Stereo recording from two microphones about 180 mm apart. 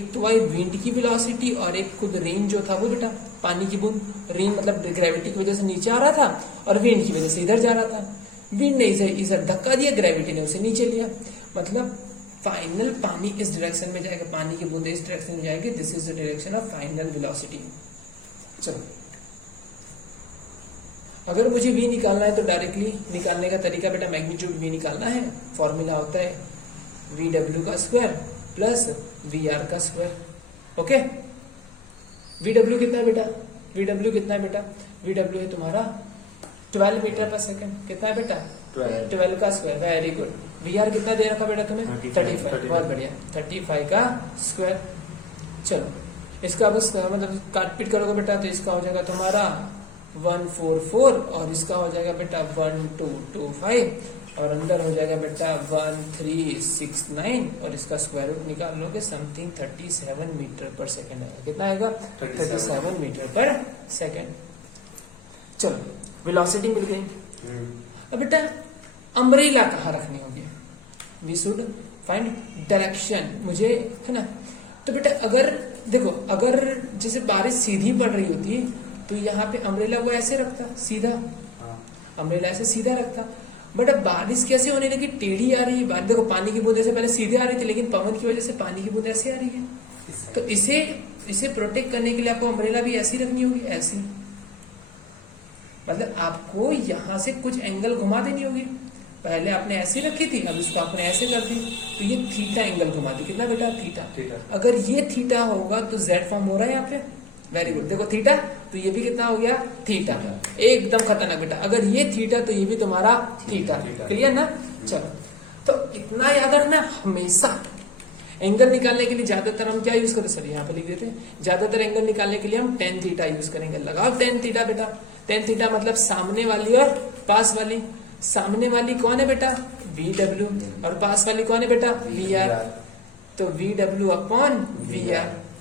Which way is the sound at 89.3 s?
50° right (ahead or behind).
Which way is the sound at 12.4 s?
40° right (ahead or behind).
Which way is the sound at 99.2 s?
45° right (ahead or behind).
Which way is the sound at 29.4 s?
40° right (ahead or behind).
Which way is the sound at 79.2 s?
40° right (ahead or behind).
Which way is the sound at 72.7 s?
35° right (ahead or behind).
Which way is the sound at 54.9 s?
40° right (ahead or behind).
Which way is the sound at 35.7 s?
35° right (ahead or behind).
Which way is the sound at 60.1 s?
40° right (ahead or behind).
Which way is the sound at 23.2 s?
40° right (ahead or behind).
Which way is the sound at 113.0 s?
30° right (ahead or behind).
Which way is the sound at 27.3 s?
40° right (ahead or behind).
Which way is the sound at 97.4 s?
45° right (ahead or behind).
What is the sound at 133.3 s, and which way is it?
A woman's voice, 45° right (ahead or behind).